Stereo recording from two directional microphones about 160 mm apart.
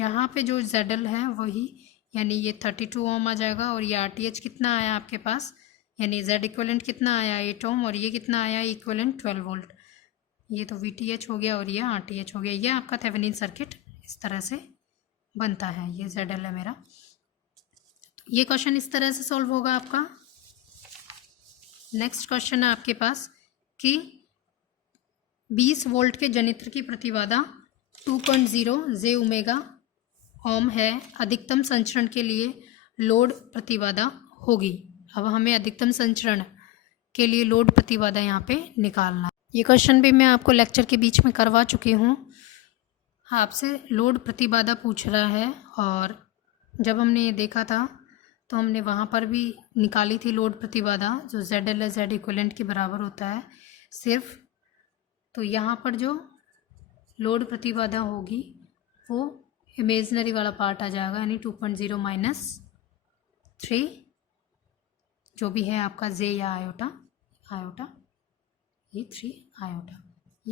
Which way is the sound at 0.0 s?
45° left (ahead or behind).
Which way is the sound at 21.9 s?
45° left (ahead or behind).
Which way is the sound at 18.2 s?
45° left (ahead or behind).